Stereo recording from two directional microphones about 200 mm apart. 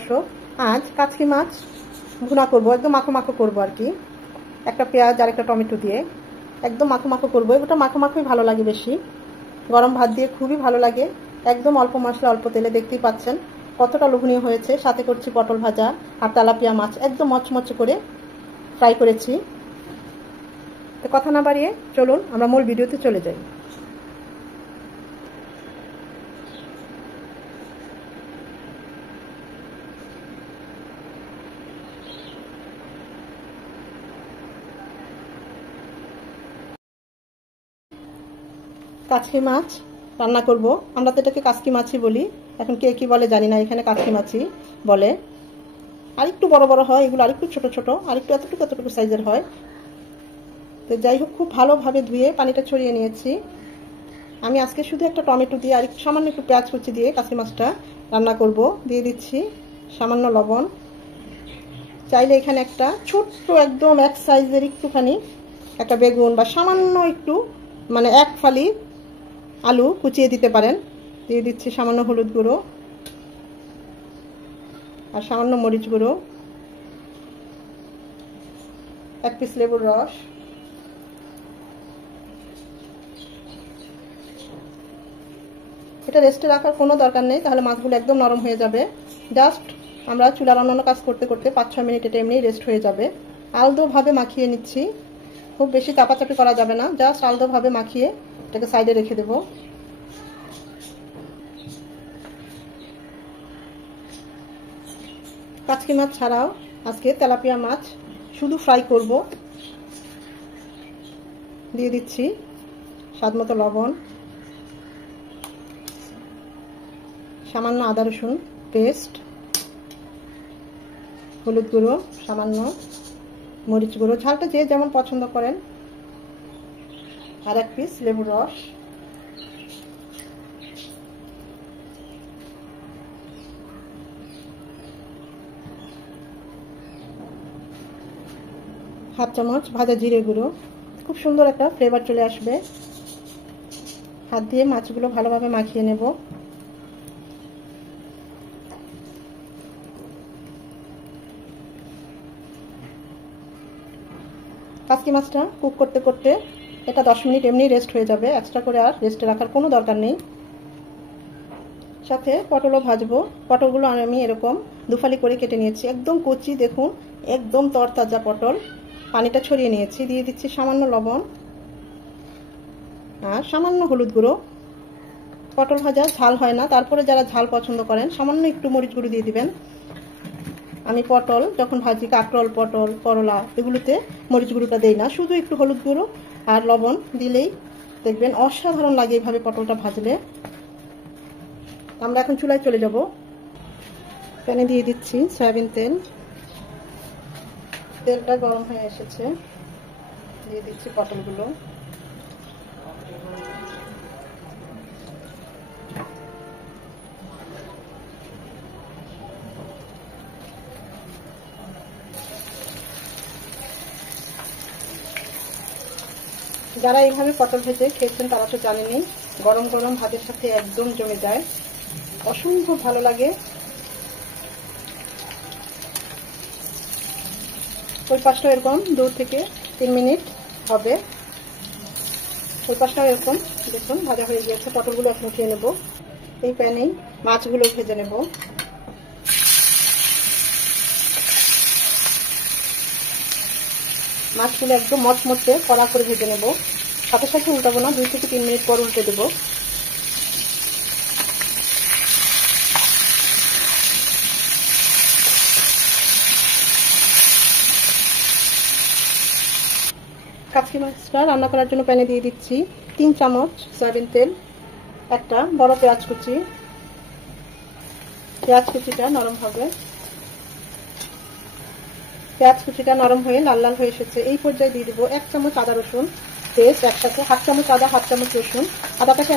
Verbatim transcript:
আজ কাচকি মাছ ভুনা করবো, একদম মাখো মাখো করবো আর কি, একটা পেঁয়াজ আর একটা টমেটো দিয়ে একদম মাখো মাখো করবো। ওটা মাখো মাখোই ভালো লাগে বেশি, গরম ভাত দিয়ে খুবই ভালো লাগে। একদম অল্প মশলা অল্প তেলে, দেখতেই পাচ্ছেন কতটা লোভনীয় হয়েছে। সাথে করছি পটল ভাজা আর তেলাপিয়া মাছ, একদম মচমচে করে ফ্রাই করেছি। তো কথা না বাড়িয়ে চলুন আমরা মূল ভিডিওতে চলে যাই। কাচকি মাছ রান্না করব, আমরা তো এটাকে কাচকি মাছই বলি, এখন কে কি বলে জানি না, এখানে কাচকি মাছই বলে। আরেকটু বড় বড় হয় এগুলো, আরেকটু ছোট ছোট, আরেকটু এতটুকু এতটুকু সাইজের হয়। তো যাই হোক, খুব ভালোভাবে ধুয়ে পানিটা ছড়িয়ে নিয়েছি। আমি আজকে শুধু একটা টমেটো দিয়ে আর একটু সামান্য একটু পেঁয়াজ কুচি দিয়ে কাচকি মাছটা রান্না করব। দিয়ে দিচ্ছি সামান্য লবণ। চাইলে এখানে একটা ছোট্ট একদম এক সাইজের একটুখানি একটা বেগুন বা সামান্য একটু মানে এক ফালি আলু কুচিয়ে দিতে পারেন। দিয়ে দিচ্ছি সামান্য হলুদ গুঁড়ো আর সামান্য মরিচ গুঁড়ো, এক পিস লেবুর রস, এটা রেস্টে রাখার কোনো দরকার নেই, তাহলে মাছগুলো একদম নরম হয়ে যাবে। জাস্ট আমরা চুলার অন্যান্য কাজ করতে করতে পাঁচ ছয় মিনিট এটা এমনি রেস্ট হয়ে যাবে। আলদোভাবে মাখিয়ে নিচ্ছি, খুব বেশি চাপাচাপি করা যাবে না, জাস্ট আলদোভাবে মাখিয়ে এটাকে সাইডে রেখে দেব। কাচকি মাছ ছাড়াও আজকে তেলাপিয়া মাছ শুধু ফ্রাই করব। দিয়ে দিচ্ছি স্বাদ মতো লবণ, সামান্য আদা রসুন পেস্ট, হলুদ গুঁড়ো সামান্য, মরিচ গুঁড়ো, ঝালটা যে যেমন পছন্দ করেন, আর এক পিস লেবুর রস। হাফ চামচ ভাজা জিরে গুঁড়ো, খুব সুন্দর একটা ফ্লেভার চলে আসবে। হাত দিয়ে মাছগুলো ভালোভাবে মাখিয়ে নেব। কাচকি মাছটা কুক করতে করতে এটা দশ মিনিট এমনি রেস্ট হয়ে যাবে, এক্সট্রা করে আর রেস্টে রাখার কোনো দরকার নেই। সাথে পটলও ভাজবো। পটলগুলো আমি এরকম দুফালি করে কেটে নিয়েছি, একদম কচি, দেখুন একদম তরতাজা পটল। পানিটা ছড়িয়ে নিয়েছি। দিয়ে দিচ্ছি সামান্য লবণ আর সামান্য হলুদ গুঁড়ো। পটল ভাজা ঝাল হয় না, তারপরে যারা ঝাল পছন্দ করেন সামান্য একটু মরিচ গুঁড়ো দিয়ে দিবেন। আমি পটল যখন ভাজি, কাঁকরোল, পটল, করলা, এগুলোতে মরিচ গুঁড়োটা দেই না, শুধু একটু হলুদ গুঁড়ো আর লবণ দিলেই দেখবেন অসাধারণ লাগে এইভাবে পটলটা ভাজলে। আমরা এখন চুলায় চলে যাব। প্যানে দিয়ে দিচ্ছি সয়াবিন তেল। তেলটা গরম হয়ে এসেছে, দিয়ে দিচ্ছি পটলগুলো। যারা এইভাবে পটল ভেজে খেয়েছেন তারা তো জানেনই, গরম গরম ভাতের সাথে একদম জমে যায়, অসম্ভব ভালো লাগে। ওই পাশটা এরকম দু থেকে তিন মিনিট হবে। ওই পাশটাও এরকম দেখুন ভাজা হয়ে গিয়েছে। পটলগুলো এখন উঠিয়ে নেব। এই প্যানেই মাছগুলো ভেজে নেব। মাছগুলো একদম মচমচে কড়া করে ভেজে নেব। সাথে সাথে উল্টাবো না, দুই থেকে তিন মিনিট পর উল্টে দেবো। কাচকি মাছটা রান্না করার জন্য প্যানে দিয়ে দিচ্ছি তিন চামচ সয়াবিন তেল, একটা বড় পেঁয়াজ কুচি। পেঁয়াজ কুচিটা নরম হবে। পেঁয়াজ কুচিটা নরম হয়ে লাল লাল হয়ে এসেছে। এই পর্যায়ে দিয়ে দিব এক চামচ আদা রসুন পেস্ট একসাথে, হাফ চামচ আদা হাফ চামচ রসুন। আদাটাকে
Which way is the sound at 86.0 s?
45° left (ahead or behind).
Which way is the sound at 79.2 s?
40° left (ahead or behind).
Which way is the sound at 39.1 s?
25° left (ahead or behind).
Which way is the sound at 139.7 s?
30° left (ahead or behind).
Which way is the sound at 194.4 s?
35° left (ahead or behind).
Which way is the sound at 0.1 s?
10° left (ahead or behind).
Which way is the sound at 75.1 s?
35° left (ahead or behind).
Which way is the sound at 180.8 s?
40° left (ahead or behind).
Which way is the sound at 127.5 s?
40° left (ahead or behind).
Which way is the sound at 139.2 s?
30° left (ahead or behind).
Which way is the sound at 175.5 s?
35° left (ahead or behind).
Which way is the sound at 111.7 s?
35° left (ahead or behind).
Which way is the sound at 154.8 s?
40° left (ahead or behind).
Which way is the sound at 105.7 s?
35° left (ahead or behind).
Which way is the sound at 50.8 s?
35° left (ahead or behind).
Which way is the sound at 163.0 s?
35° left (ahead or behind).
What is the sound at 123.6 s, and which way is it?
Speech, 30° left (ahead or behind).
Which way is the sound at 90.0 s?
40° left (ahead or behind).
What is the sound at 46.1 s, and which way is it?
Speech, 35° left (ahead or behind).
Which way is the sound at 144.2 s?
40° left (ahead or behind).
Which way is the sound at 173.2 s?
35° left (ahead or behind).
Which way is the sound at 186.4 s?
40° left (ahead or behind).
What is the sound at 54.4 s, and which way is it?
A woman's voice, 35° left (ahead or behind).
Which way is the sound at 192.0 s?
20° left (ahead or behind).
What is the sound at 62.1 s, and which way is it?
A woman's voice, 35° left (ahead or behind).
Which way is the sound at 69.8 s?
35° left (ahead or behind).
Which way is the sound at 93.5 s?
40° left (ahead or behind).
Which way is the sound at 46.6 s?
35° left (ahead or behind).